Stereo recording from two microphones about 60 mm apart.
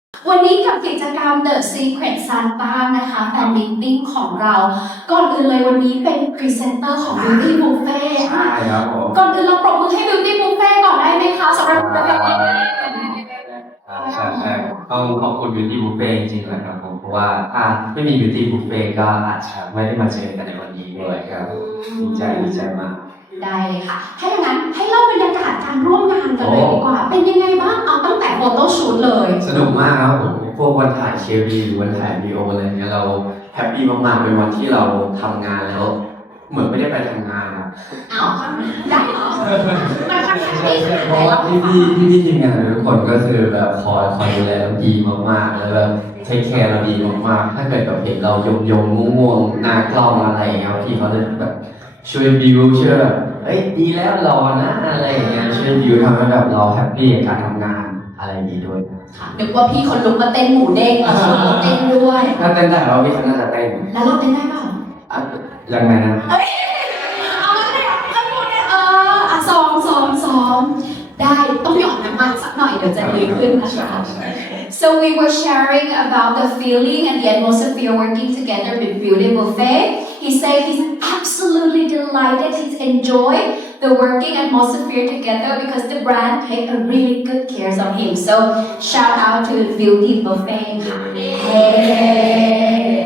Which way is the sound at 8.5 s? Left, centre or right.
Right.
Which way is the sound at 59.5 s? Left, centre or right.
Right.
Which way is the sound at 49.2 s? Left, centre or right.
Right.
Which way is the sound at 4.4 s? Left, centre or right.
Right.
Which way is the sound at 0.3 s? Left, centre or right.
Right.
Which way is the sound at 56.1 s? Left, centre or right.
Right.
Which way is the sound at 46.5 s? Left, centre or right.
Right.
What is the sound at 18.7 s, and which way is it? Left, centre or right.
A woman's voice, right.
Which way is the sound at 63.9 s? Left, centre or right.
Right.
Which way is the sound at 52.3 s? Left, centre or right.
Right.